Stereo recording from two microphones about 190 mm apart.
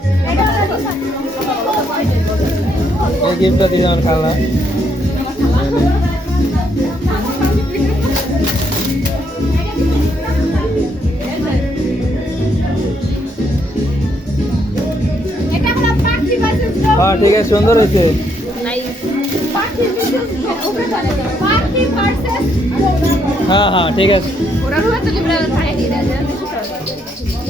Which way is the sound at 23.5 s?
25° left (ahead or behind).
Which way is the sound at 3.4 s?
25° left (ahead or behind).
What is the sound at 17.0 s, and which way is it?
Speech, 15° left (ahead or behind).